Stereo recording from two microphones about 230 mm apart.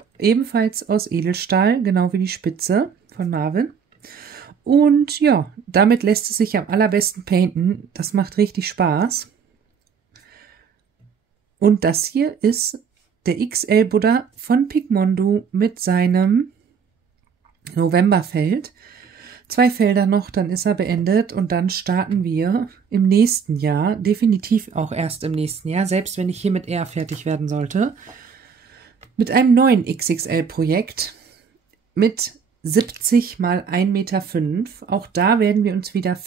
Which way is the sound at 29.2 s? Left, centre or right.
Right.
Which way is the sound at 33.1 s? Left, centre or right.
Right.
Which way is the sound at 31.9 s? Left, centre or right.
Right.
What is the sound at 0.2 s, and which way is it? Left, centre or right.
Speech, right.